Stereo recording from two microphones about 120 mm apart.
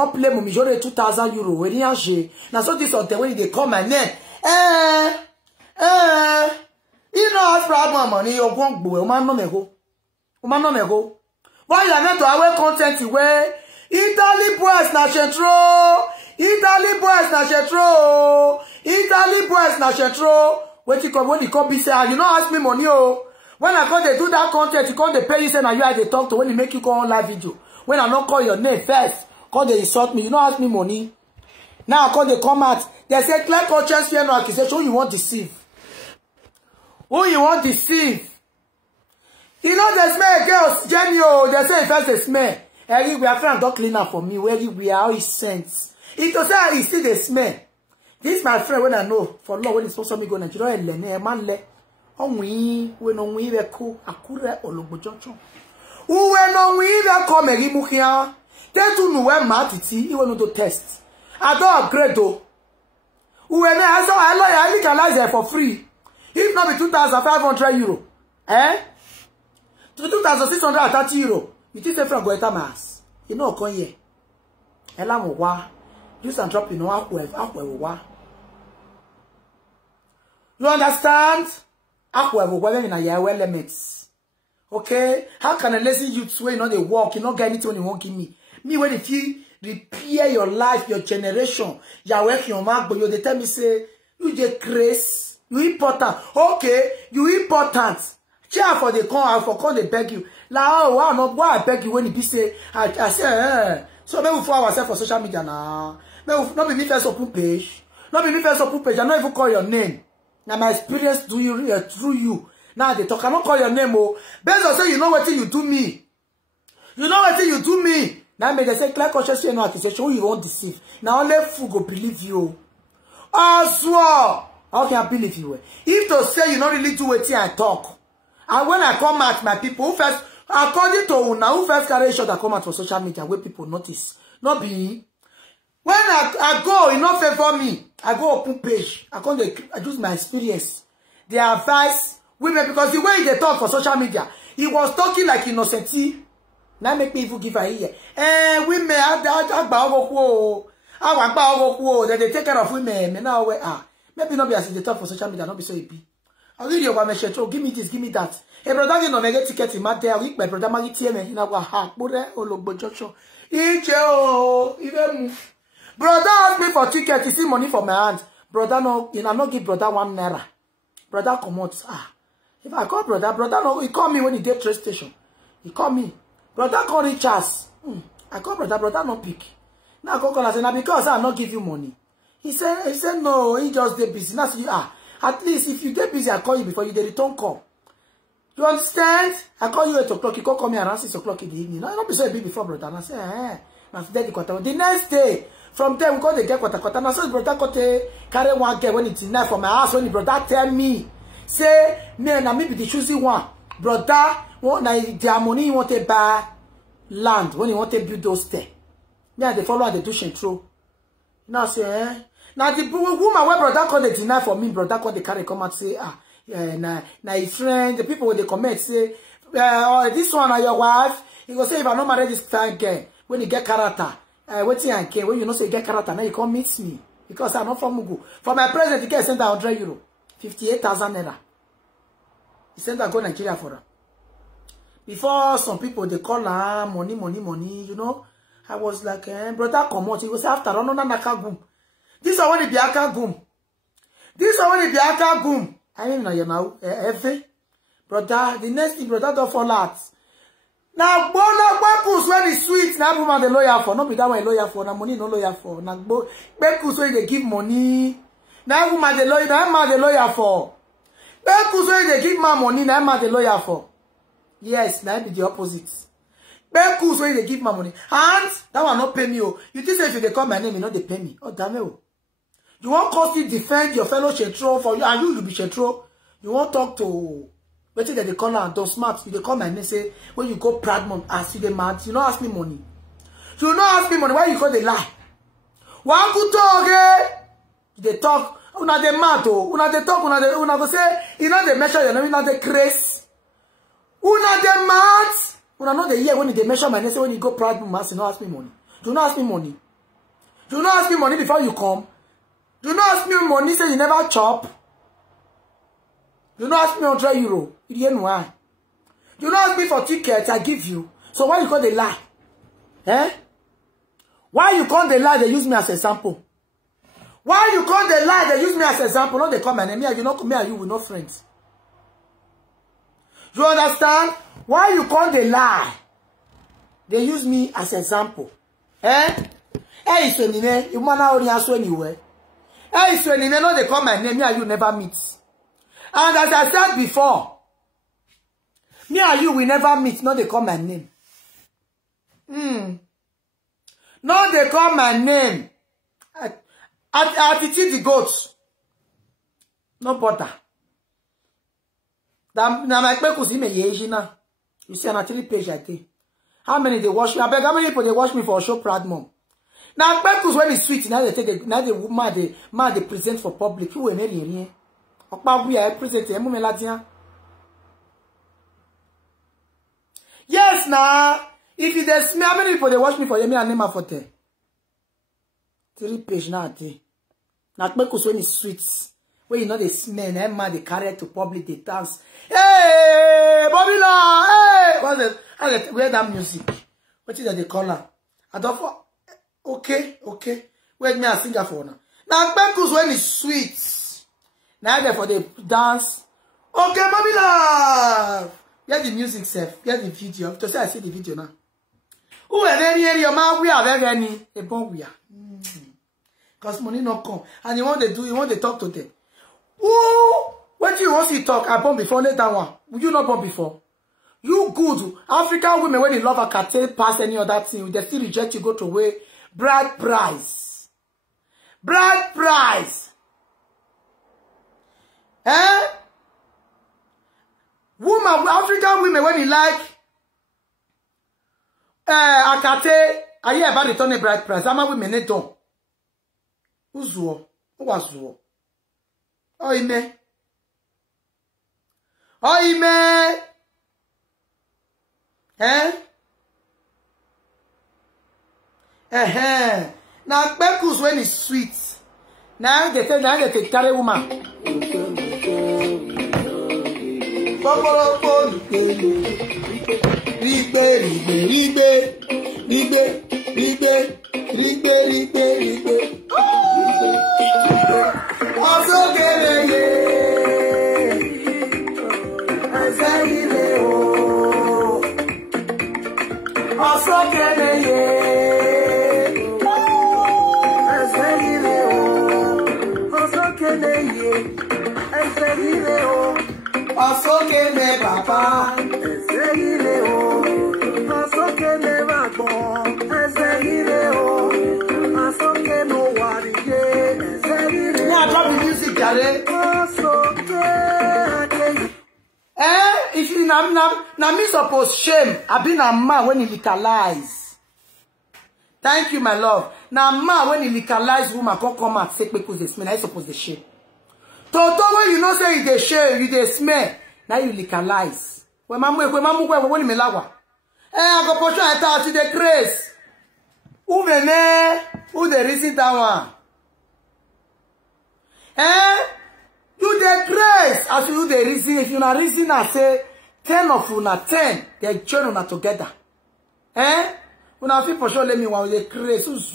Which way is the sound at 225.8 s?
15° right (ahead or behind).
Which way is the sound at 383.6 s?
15° left (ahead or behind).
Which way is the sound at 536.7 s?
15° right (ahead or behind).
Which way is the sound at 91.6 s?
15° right (ahead or behind).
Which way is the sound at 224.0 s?
15° right (ahead or behind).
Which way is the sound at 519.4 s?
15° right (ahead or behind).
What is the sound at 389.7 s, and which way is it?
Speech, 5° left (ahead or behind).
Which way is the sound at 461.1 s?
15° left (ahead or behind).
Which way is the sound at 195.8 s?
15° left (ahead or behind).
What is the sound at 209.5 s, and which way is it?
A woman's voice, 15° right (ahead or behind).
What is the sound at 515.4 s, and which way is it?
Speech, 15° right (ahead or behind).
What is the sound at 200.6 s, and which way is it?
A woman's voice, 15° right (ahead or behind).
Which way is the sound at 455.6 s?
15° left (ahead or behind).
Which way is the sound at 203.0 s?
15° right (ahead or behind).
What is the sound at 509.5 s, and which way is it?
Speech, 15° right (ahead or behind).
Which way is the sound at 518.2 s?
15° right (ahead or behind).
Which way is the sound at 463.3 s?
10° left (ahead or behind).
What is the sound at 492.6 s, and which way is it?
Music, 30° right (ahead or behind).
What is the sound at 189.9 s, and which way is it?
A woman's voice, 15° right (ahead or behind).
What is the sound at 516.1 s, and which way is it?
A woman's voice, 15° right (ahead or behind).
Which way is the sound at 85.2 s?
15° right (ahead or behind).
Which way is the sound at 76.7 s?
15° right (ahead or behind).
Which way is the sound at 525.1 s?
15° right (ahead or behind).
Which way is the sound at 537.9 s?
15° left (ahead or behind).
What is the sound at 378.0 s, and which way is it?
Speech, 50° right (ahead or behind).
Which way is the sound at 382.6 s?
10° left (ahead or behind).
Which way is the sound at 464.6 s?
40° left (ahead or behind).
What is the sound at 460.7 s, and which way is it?
Music, 30° left (ahead or behind).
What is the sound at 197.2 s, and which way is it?
A woman's voice, 15° right (ahead or behind).